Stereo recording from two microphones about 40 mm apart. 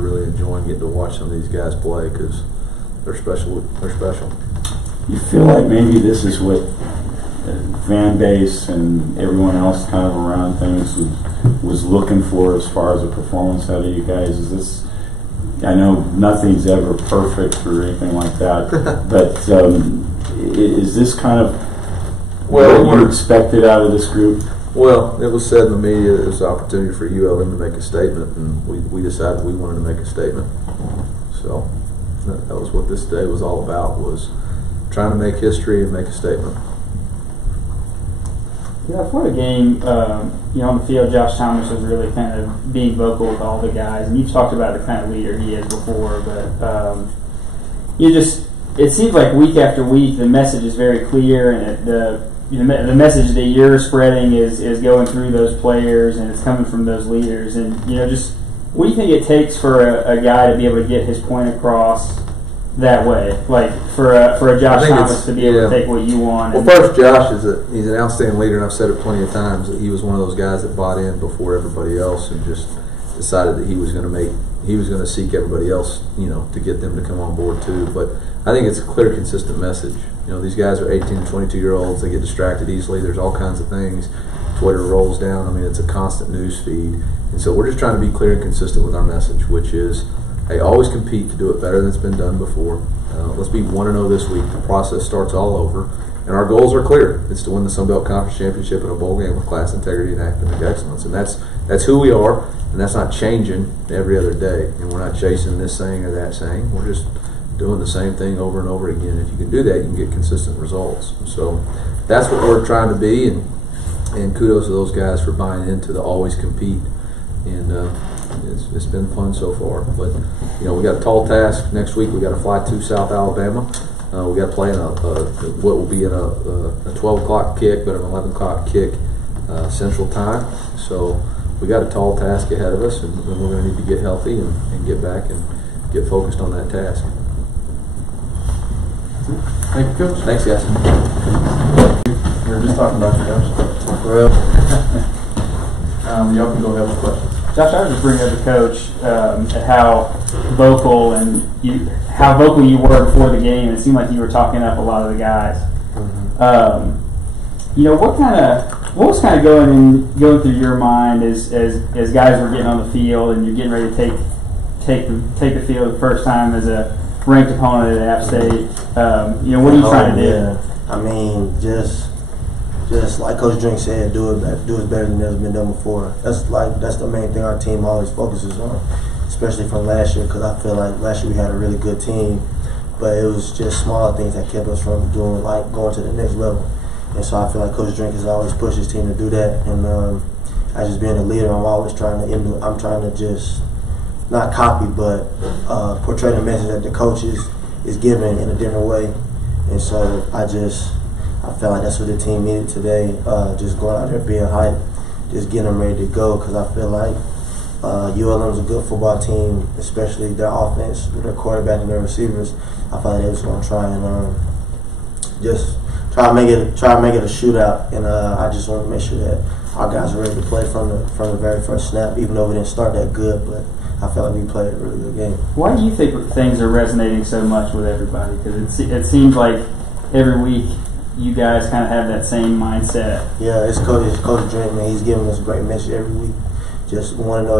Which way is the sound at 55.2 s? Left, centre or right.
Left.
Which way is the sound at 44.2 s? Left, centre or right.
Left.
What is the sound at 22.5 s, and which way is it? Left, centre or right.
Speech, centre.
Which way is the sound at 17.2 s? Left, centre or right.
Centre.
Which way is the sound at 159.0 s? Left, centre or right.
Left.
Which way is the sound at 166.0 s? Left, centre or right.
Left.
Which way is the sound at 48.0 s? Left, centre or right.
Left.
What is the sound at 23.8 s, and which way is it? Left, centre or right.
Speech, centre.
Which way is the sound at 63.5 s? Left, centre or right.
Left.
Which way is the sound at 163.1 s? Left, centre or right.
Centre.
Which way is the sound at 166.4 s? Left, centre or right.
Centre.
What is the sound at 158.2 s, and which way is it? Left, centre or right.
Speech, left.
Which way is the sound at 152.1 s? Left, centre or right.
Left.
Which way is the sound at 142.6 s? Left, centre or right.
Centre.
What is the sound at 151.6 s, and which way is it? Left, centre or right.
Speech, left.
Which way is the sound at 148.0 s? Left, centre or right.
Left.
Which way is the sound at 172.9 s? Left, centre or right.
Centre.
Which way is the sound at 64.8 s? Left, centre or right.
Centre.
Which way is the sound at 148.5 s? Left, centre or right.
Left.